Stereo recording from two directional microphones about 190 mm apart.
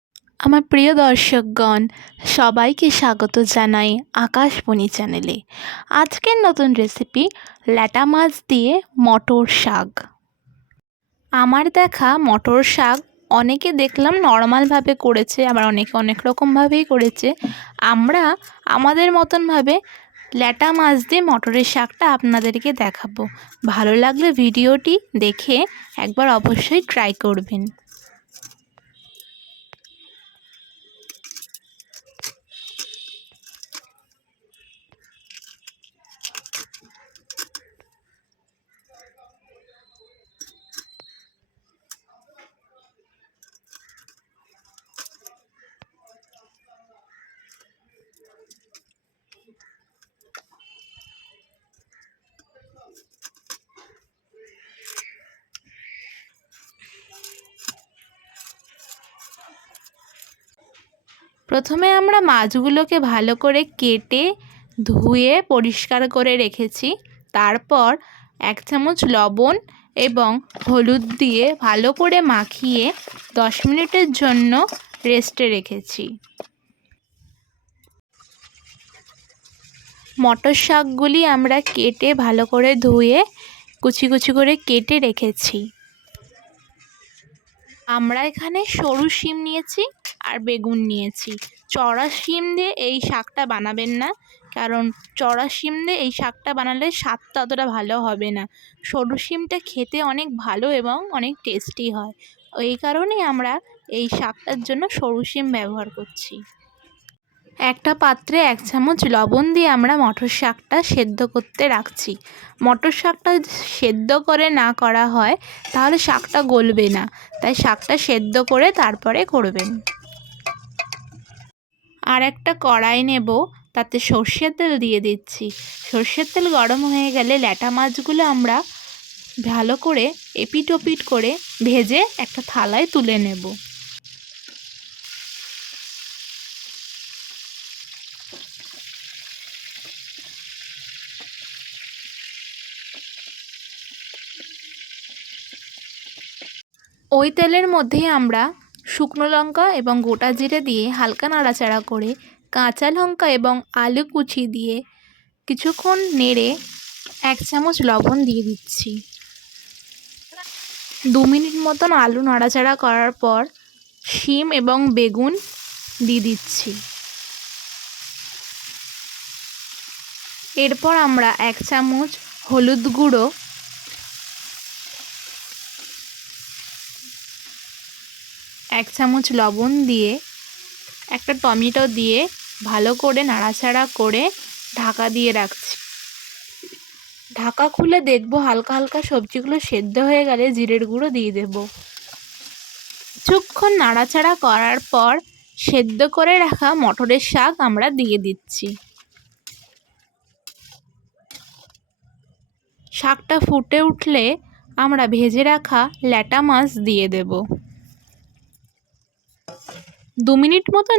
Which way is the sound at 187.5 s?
45° right (ahead or behind).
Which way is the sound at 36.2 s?
10° left (ahead or behind).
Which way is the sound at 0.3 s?
65° right (ahead or behind).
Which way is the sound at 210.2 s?
50° right (ahead or behind).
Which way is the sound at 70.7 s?
50° right (ahead or behind).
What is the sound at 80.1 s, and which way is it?
Speech, 50° right (ahead or behind).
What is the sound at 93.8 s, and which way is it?
Speech, 55° right (ahead or behind).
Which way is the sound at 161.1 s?
45° right (ahead or behind).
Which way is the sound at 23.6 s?
55° right (ahead or behind).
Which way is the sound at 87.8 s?
50° right (ahead or behind).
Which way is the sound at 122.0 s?
40° right (ahead or behind).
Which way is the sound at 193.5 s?
45° right (ahead or behind).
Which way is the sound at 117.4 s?
50° right (ahead or behind).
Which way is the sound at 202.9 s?
45° right (ahead or behind).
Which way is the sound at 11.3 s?
50° right (ahead or behind).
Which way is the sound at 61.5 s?
50° right (ahead or behind).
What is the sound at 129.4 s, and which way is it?
Frying, 40° right (ahead or behind).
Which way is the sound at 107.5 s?
45° right (ahead or behind).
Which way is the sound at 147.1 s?
45° right (ahead or behind).